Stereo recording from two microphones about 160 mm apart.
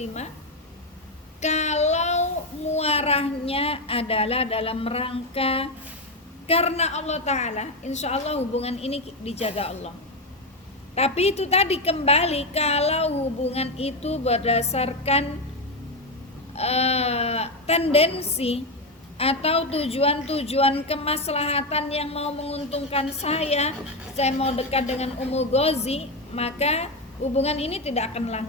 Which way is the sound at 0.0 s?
45° left (ahead or behind).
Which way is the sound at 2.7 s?
40° left (ahead or behind).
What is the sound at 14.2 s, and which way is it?
A woman's voice, 40° left (ahead or behind).